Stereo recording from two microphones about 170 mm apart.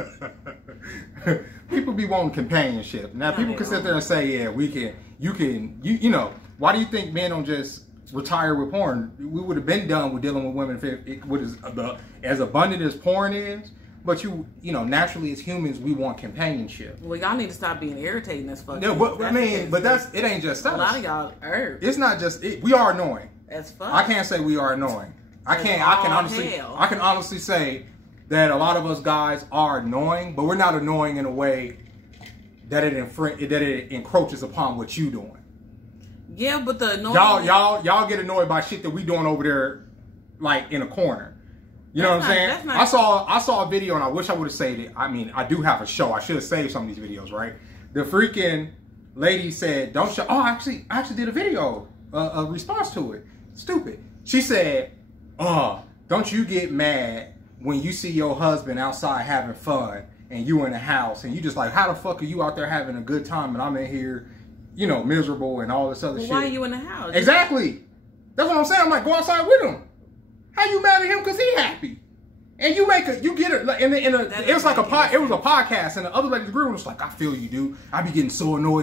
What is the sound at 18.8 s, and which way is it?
A man's voice, 10° right (ahead or behind).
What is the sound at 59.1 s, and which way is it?
Speech, 15° right (ahead or behind).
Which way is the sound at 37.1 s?
15° right (ahead or behind).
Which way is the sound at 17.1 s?
15° left (ahead or behind).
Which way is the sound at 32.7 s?
15° right (ahead or behind).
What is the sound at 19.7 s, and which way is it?
Speech, 20° right (ahead or behind).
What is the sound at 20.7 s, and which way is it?
Speech, 20° left (ahead or behind).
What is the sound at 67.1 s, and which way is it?
Speech, 15° right (ahead or behind).